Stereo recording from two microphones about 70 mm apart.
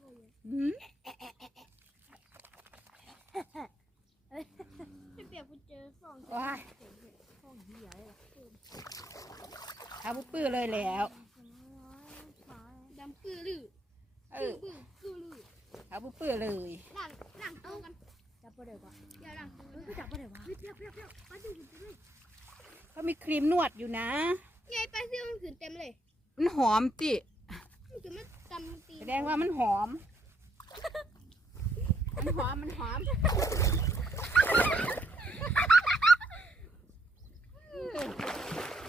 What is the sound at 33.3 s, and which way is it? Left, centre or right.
Bird, left.